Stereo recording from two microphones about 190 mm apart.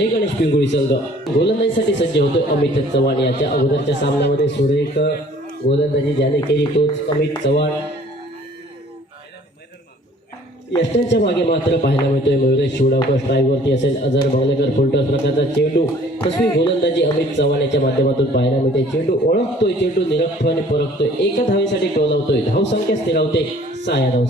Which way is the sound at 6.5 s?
65° left (ahead or behind).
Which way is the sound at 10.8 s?
65° left (ahead or behind).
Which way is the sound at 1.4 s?
65° left (ahead or behind).